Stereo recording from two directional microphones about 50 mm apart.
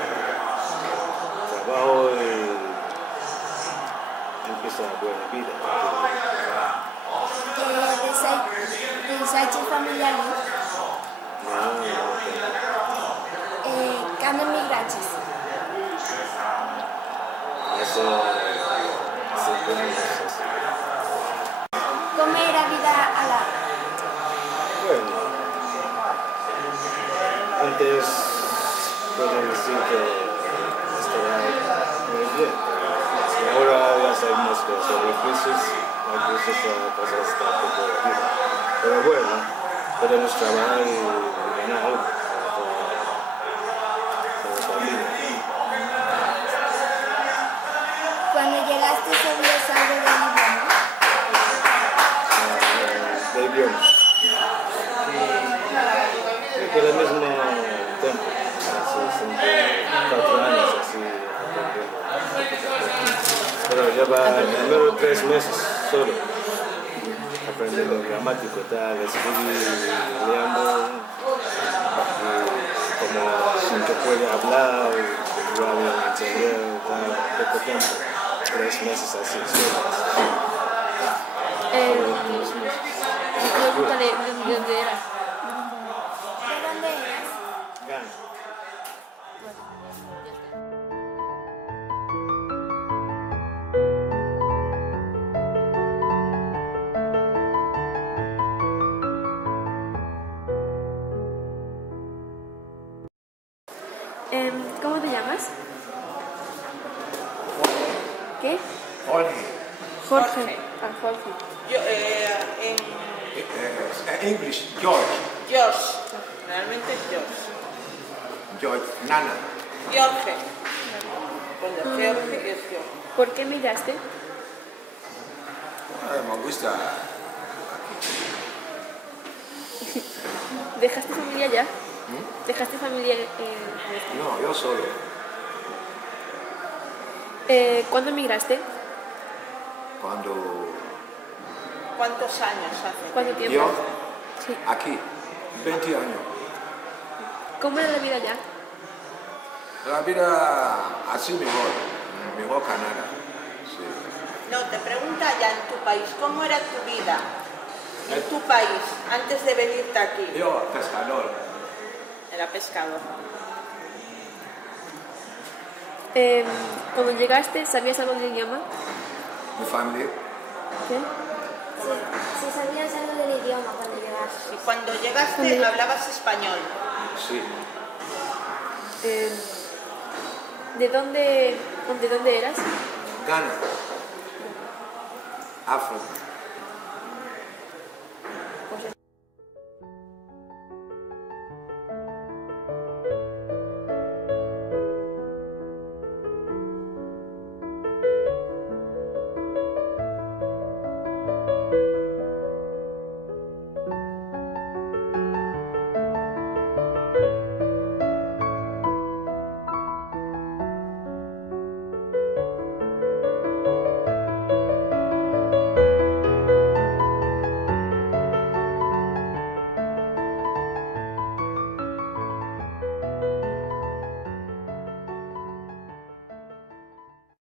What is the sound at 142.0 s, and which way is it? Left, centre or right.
A woman's voice, left.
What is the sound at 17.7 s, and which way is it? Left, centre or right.
A man's voice, centre.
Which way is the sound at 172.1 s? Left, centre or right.
Centre.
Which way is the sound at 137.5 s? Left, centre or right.
Left.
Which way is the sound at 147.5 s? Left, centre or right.
Left.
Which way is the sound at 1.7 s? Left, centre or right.
Centre.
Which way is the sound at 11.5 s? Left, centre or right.
Centre.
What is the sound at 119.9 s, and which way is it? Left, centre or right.
A woman's voice, left.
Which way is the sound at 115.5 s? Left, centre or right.
Left.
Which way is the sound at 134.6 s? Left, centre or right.
Centre.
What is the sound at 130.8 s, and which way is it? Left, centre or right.
A woman's voice, left.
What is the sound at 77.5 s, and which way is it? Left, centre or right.
Speech, right.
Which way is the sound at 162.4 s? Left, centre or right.
Left.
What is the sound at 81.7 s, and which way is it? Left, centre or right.
Speech, centre.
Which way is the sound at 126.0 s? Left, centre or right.
Centre.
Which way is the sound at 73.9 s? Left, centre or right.
Centre.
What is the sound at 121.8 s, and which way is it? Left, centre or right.
A woman's voice, left.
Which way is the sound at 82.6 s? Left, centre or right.
Centre.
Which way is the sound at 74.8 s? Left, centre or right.
Centre.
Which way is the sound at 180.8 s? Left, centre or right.
Left.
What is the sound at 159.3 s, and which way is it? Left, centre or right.
A woman's voice, left.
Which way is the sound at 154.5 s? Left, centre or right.
Left.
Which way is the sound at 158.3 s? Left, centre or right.
Left.